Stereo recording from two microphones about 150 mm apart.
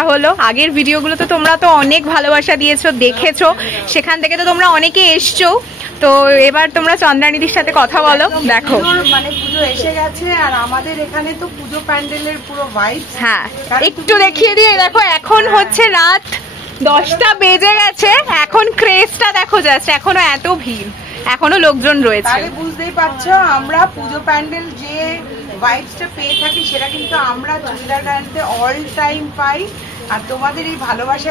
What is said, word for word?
হলো আগের ভিডিওগুলো তো তোমরা তো অনেক ভালোবাসা দিয়েছো, দেখেছো, সেখান থেকে তো তোমরা অনেকে এসছো। তো এবার তোমরা চন্দ্রানীদির সাথে কথা বলো। দেখো মানে পুজো এসে গেছে আর আমাদের এখানে তো পুজো প্যান্ডেলের পুরো ভাইব। হ্যাঁ একটু দেখিয়ে দিয়ে দেখো, এখন হচ্ছে রাত দশটা বেজে গেছে, এখন ক্রেজটা দেখো যাচ্ছে, এখনো এত ভিড়, এখনো লোকজন রয়েছে। তাহলে বুঝতেই পারছো আমরা পুজো প্যান্ডেল যে ভাইবসটা পেয়ে থাকি সেটা কিন্তু আমরা চুড়িদার গানতে অল টাইম পাই। আর তোমাদের এই ভালোবাসা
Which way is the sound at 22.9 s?
20° left (ahead or behind).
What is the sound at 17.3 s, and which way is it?
Speech, 15° left (ahead or behind).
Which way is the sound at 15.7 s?
10° left (ahead or behind).